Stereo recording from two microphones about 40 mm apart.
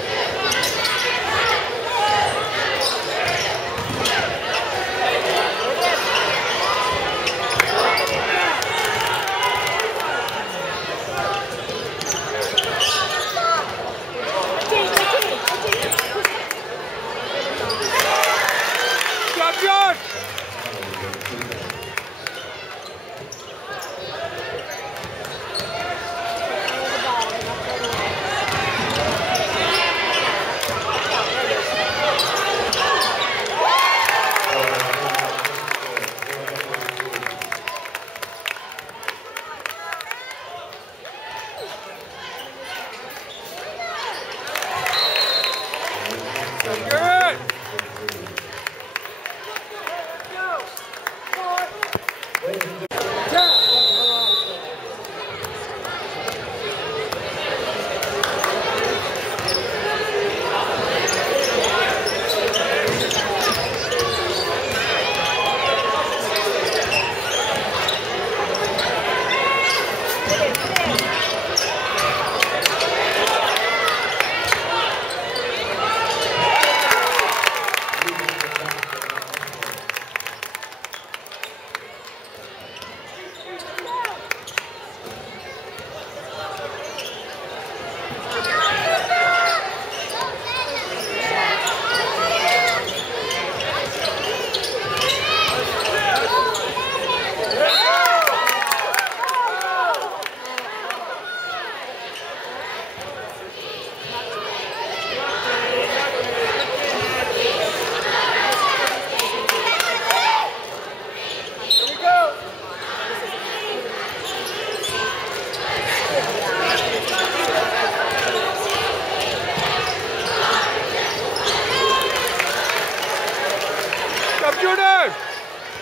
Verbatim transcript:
Computer!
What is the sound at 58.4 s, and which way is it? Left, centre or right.
Run, left.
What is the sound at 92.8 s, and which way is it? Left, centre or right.
Basketball bounce, left.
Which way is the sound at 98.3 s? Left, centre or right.
Left.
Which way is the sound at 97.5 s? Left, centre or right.
Left.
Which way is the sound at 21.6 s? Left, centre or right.
Left.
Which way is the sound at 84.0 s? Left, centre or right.
Centre.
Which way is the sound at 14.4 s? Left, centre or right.
Left.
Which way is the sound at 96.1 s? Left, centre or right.
Centre.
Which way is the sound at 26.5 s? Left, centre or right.
Centre.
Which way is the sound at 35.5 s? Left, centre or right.
Left.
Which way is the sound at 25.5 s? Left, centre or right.
Centre.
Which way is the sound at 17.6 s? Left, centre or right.
Centre.